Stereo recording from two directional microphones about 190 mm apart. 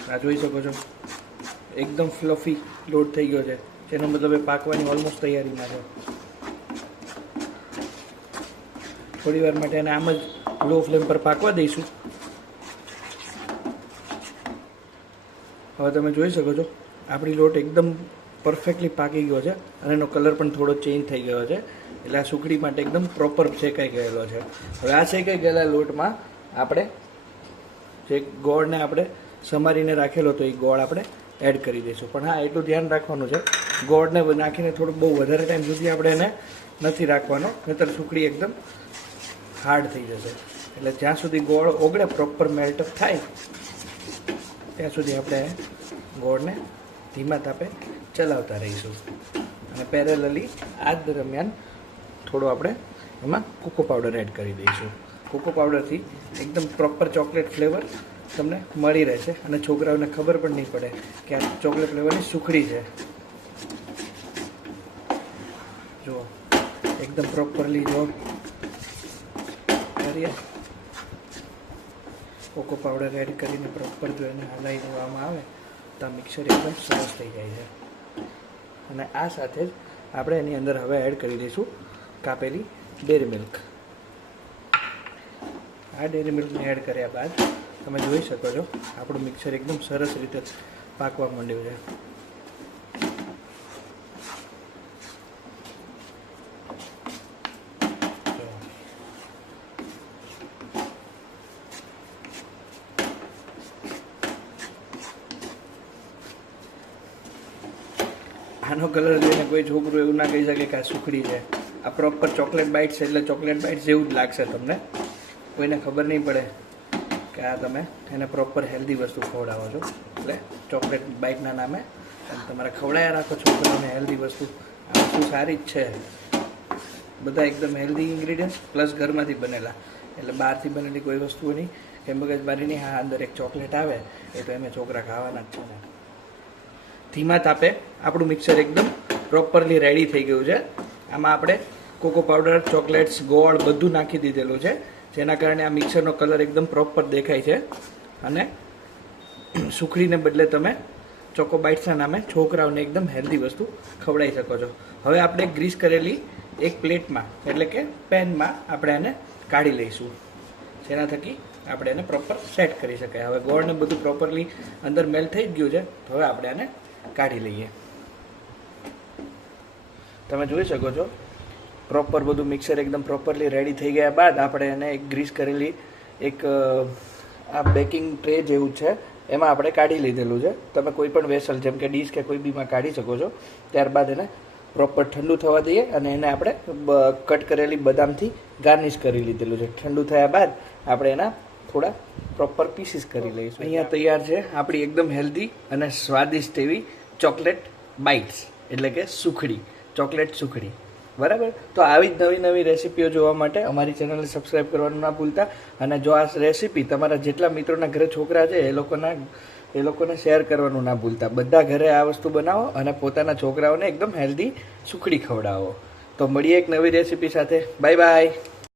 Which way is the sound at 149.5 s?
55° right (ahead or behind).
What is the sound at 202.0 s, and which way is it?
Speech, 20° left (ahead or behind).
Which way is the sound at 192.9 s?
20° left (ahead or behind).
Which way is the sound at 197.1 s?
5° left (ahead or behind).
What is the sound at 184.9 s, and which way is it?
A man's voice, 30° left (ahead or behind).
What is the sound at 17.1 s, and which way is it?
Speech, 45° right (ahead or behind).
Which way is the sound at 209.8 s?
10° right (ahead or behind).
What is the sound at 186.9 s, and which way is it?
Speech, 10° right (ahead or behind).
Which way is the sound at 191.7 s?
15° left (ahead or behind).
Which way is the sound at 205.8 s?
10° left (ahead or behind).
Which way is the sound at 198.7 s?
Centre (ahead or behind).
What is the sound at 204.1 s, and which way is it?
Speech, centre (ahead or behind).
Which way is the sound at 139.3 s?
60° right (ahead or behind).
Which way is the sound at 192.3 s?
Centre (ahead or behind).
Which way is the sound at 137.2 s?
55° right (ahead or behind).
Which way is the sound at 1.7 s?
50° right (ahead or behind).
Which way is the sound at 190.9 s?
5° right (ahead or behind).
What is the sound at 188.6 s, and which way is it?
Speech, 35° left (ahead or behind).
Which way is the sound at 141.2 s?
60° right (ahead or behind).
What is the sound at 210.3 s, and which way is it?
Speech, 10° left (ahead or behind).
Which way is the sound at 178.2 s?
20° left (ahead or behind).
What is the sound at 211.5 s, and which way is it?
Speech, centre (ahead or behind).